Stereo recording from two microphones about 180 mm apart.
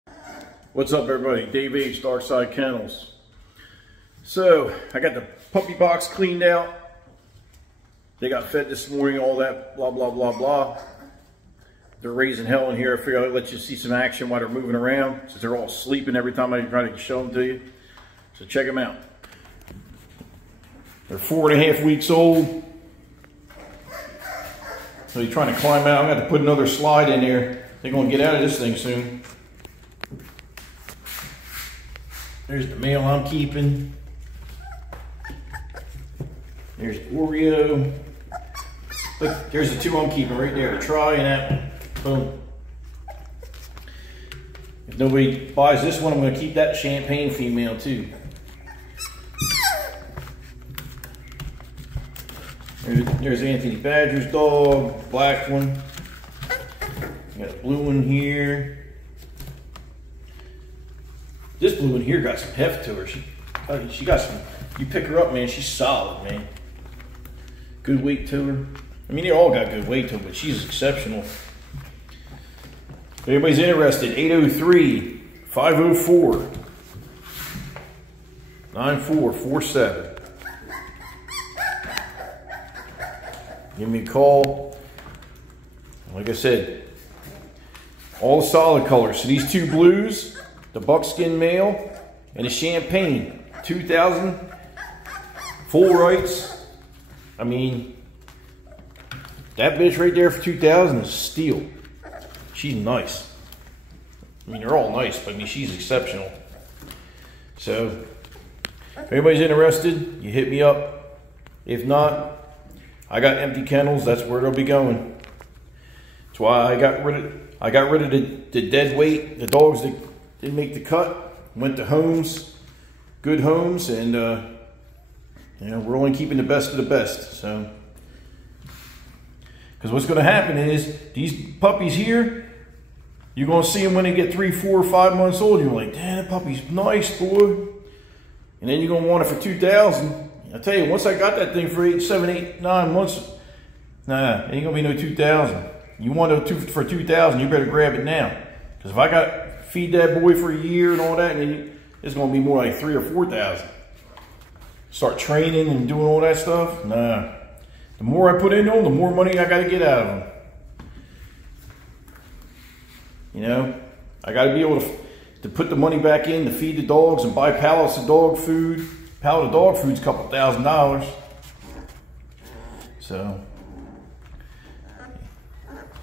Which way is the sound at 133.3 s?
5° right (ahead or behind).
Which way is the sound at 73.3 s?
Centre (ahead or behind).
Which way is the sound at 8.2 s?
10° right (ahead or behind).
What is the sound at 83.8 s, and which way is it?
A man's voice, 5° right (ahead or behind).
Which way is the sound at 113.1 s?
5° right (ahead or behind).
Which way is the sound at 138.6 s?
10° right (ahead or behind).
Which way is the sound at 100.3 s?
10° right (ahead or behind).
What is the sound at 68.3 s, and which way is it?
A man's voice, centre (ahead or behind).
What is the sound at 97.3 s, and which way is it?
A man's voice, centre (ahead or behind).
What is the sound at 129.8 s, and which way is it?
A man's voice, centre (ahead or behind).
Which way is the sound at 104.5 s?
5° right (ahead or behind).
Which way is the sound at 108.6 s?
Centre (ahead or behind).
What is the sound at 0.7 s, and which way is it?
A man's voice, 15° right (ahead or behind).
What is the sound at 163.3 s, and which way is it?
A man's voice, centre (ahead or behind).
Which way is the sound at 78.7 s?
5° right (ahead or behind).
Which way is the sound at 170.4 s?
5° right (ahead or behind).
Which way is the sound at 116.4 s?
Centre (ahead or behind).